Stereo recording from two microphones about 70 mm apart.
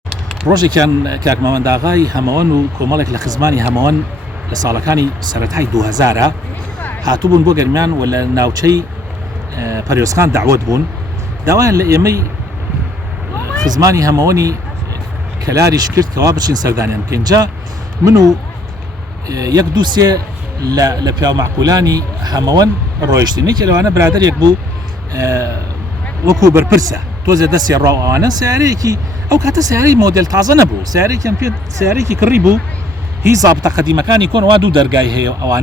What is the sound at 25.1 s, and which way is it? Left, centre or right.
Speech, right.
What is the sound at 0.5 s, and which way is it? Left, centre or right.
Speech, right.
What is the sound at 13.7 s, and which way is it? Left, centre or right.
Speech, right.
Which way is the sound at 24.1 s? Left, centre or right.
Right.